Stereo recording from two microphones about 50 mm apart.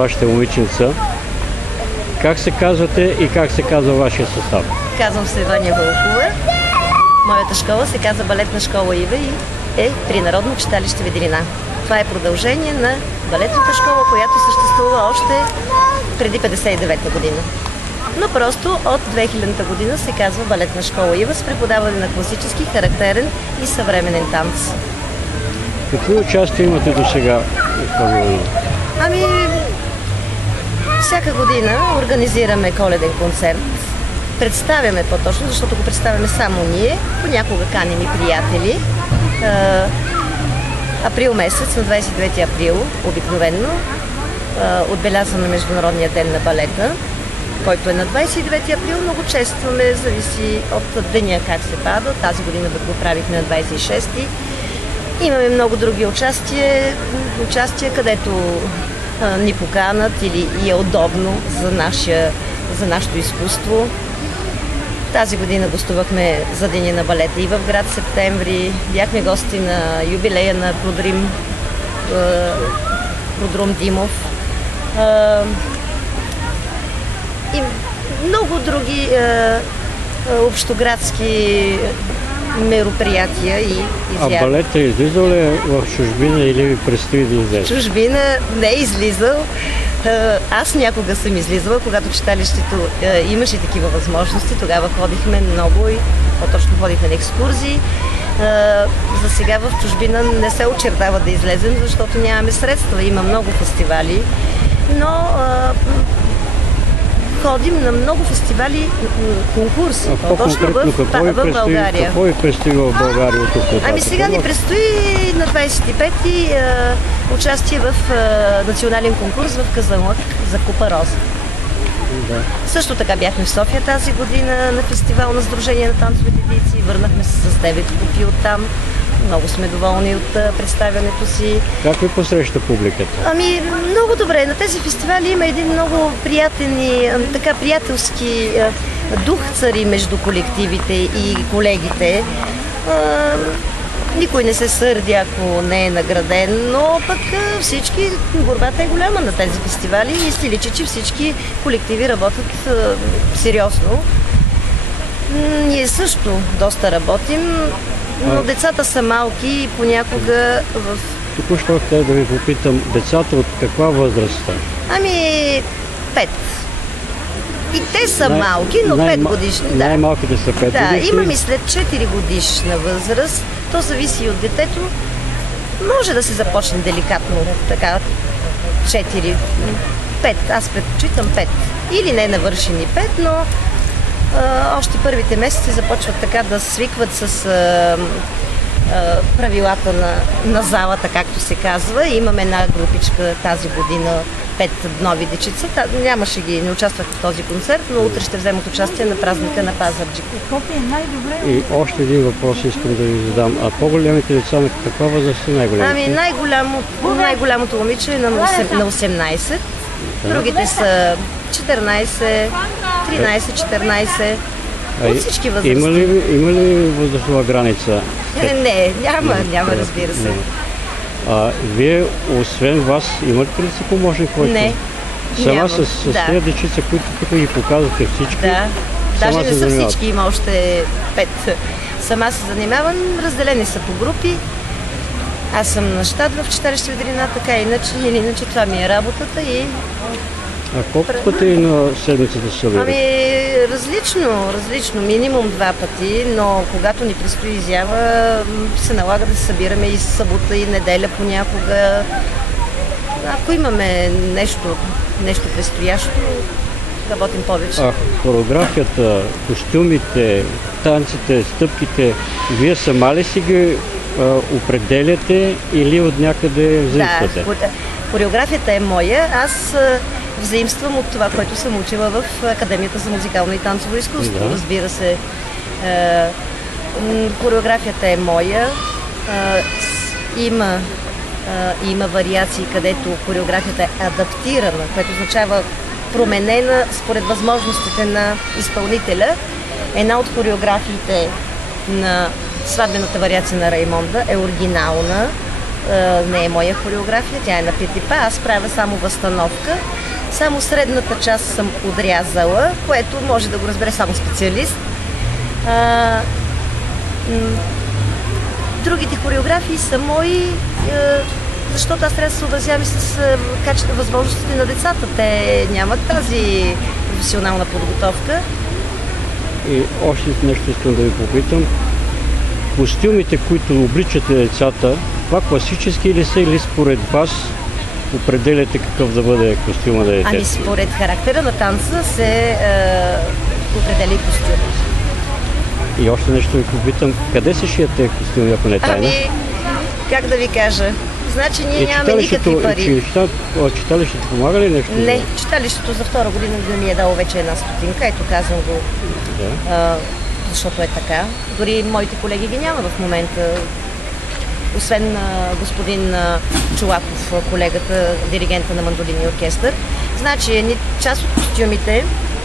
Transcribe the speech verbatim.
Вашата момиченца. Как се казвате и как се казва вашия състав? Казвам се Ваня Вълкова. Моята школа се казва Балетна школа Ива и е при Народно читалище Ведрина. Това е продължение на балетната школа, която съществува още преди петдесет и девета година. Но просто от две хилядната година се казва Балетна школа Ива с преподаване на класически, характерен и съвременен танц. Какви участия имате до сега в тази година? Ами, всяка година организираме коледен концерт. Представяме по-точно, защото го представяме само ние. Понякога каним и приятели. Април месец, на двадесет и девети април, обикновено, отбелязваме Международния ден на балета, който е на двадесет и девети април, но го честваме, зависи от деня как се пада. Тази година го правихме на двадесет и шести. Имаме много други участия, участия където а, ни поканат или и е удобно за, нашия, за нашето изкуство. Тази година гостувахме за Деня на балета и в град Септември. Бяхме гости на юбилея на Продрим, Продрум Димов. А, и много други а, общоградски мероприятия и изяви. А балета излизал ли в чужбина или ви предстои да излезе? Чужбина не е излизал. Аз някога съм излизала, когато читалището имаше такива възможности. Тогава ходихме много и по-точно ходихме на екскурзии. За сега в чужбина не се очертава да излезем, защото нямаме средства. Има много фестивали, но ходим на много фестивали, конкурси, точно в, в България. Какво ви предстои в България от тук? Ами сега ни предстои на двадесет и пети участие в а, национален конкурс в Казанлък за Купа Роза. Да. Също така бяхме в София тази година на фестивал на Сдружение на танцовите дейци. Върнахме се с девет купи оттам. Много сме доволни от представянето си. Как ви посреща публиката? Ами, много добре. На тези фестивали има един много приятен и така приятелски дух цари между колективите и колегите. Никой не се сърди, ако не е награден, но пък всички, борбата е голяма на тези фестивали и се личи, че всички колективи работят сериозно. Ние също доста работим. Но децата са малки и понякога в... Току-що хотел да ви попитам, децата от каква възраст са? Ами, пет. И те са най- малки, но най- пет годишни. Да. Най-малките са пет да, годишни? Да, имам и след четири годишна възраст. То зависи и от детето. Може да се започне деликатно, така, четири, пет. Аз предпочитам пет. Или не навършени пет, но... Uh, още първите месеци започват така да свикват с uh, uh, правилата на, на залата, както се казва. Имаме една групичка тази година, пет нови дечица. Та, нямаше ги, не участвах в този концерт, но утре ще вземат участие на празника на Пазарджик. Скопие е най-добре. И още един въпрос искам да ви задам. А по-големите деца на каква възраст са най-големите? Ами най-голямо, най-голямото момиче е на осемнайсет. Да. Другите са четиринайсет, тринайсет, четиринайсет. От всички възрасти. Има ли, има ли възрастова граница? Не, не, няма, не, няма, разбира се. Не. А вие, освен вас, имате ли си помощник, който? Не. Сама нямам. с, с да. тези дечица, които тук ги показвате всички? Да. Даже не са всички, има още пет. Сама се занимавам, разделени са по групи. Аз съм на щат в читалище Ведрина, така иначе, или иначе това ми е работата и... А колко пъти на седмицата се събират? Ами различно, различно, минимум два пъти, но когато ни предстои изява, се налага да се събираме и събота, и неделя понякога. Ако имаме нещо, нещо предстоящо, работим повече. А хореографията, костюмите, танците, стъпките, вие сама ли си ги а, определяте или от някъде взаимствате? Да, хореографията е моя. Аз взаимствам от това, което съм учила в Академията за музикално и танцово изкуство. Да. Разбира се, е, хореографията е моя. Е, има, е, има вариации, където хореографията е адаптирана, което означава променена според възможностите на изпълнителя. Една от хореографиите на сватбената вариация на Раймонда е оригинална. Е, не е моя хореография, тя е на Петипа. Аз правя само възстановка. Само средната част съм отрязала, което може да го разбере само специалист. А, другите хореографии са мои, защото аз трябва да се съобразявам и с качеството възможностите на децата. Те нямат тази професионална подготовка. И още нещо искам да ви попитам. Костюмите, които обличате децата, това класически ли са или според вас определяте какъв да бъде костюма да детето? Ами според характера на танца се е, определя и костюма. И още нещо ви попитам, къде се шият тези костюми, ако не тайна? Ами, как да ви кажа? Значи ние нямаме никакви пари. Читалището помага ли нещо? Не, читалището за втора година да ми е дало вече една стотинка, ето казвам го, да. а, защото е така. Дори моите колеги ги няма в момента. Освен а, господин а, Чулаков, колегата, диригента на мандолин и оркестър. Значи, част от костюмите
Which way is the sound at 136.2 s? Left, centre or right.
Centre.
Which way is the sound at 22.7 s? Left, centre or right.
Centre.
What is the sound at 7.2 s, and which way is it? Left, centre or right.
Speech, centre.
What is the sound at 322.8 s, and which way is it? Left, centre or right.
Speech, centre.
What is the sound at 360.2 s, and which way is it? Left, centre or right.
Speech, centre.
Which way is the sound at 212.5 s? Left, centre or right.
Left.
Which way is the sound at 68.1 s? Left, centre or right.
Centre.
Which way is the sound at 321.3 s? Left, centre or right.
Left.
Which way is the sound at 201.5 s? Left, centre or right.
Centre.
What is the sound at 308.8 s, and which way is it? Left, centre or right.
Speech, centre.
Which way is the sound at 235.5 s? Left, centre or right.
Centre.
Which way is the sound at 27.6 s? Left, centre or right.
Left.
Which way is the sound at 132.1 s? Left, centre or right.
Centre.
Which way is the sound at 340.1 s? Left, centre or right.
Centre.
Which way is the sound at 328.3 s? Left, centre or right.
Centre.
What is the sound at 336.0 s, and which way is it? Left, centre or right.
Speech, centre.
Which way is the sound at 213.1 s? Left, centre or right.
Centre.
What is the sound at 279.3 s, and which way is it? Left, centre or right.
Speech, centre.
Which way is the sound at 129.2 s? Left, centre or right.
Centre.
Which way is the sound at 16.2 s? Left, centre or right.
Centre.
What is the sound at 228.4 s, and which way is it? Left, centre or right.
Speech, centre.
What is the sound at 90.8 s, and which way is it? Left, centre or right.
Speech, centre.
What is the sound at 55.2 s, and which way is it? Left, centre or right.
Speech, centre.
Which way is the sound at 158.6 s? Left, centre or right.
Centre.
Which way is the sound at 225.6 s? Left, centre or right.
Centre.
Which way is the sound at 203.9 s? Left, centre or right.
Centre.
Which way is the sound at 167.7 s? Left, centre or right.
Centre.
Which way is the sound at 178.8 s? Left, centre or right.
Centre.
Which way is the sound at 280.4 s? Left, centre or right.
Centre.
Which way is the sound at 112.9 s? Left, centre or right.
Centre.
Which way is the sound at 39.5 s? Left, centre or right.
Centre.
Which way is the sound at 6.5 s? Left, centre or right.
Left.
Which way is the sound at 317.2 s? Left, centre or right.
Centre.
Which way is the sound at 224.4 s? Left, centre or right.
Centre.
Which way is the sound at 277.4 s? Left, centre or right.
Centre.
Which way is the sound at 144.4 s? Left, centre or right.
Centre.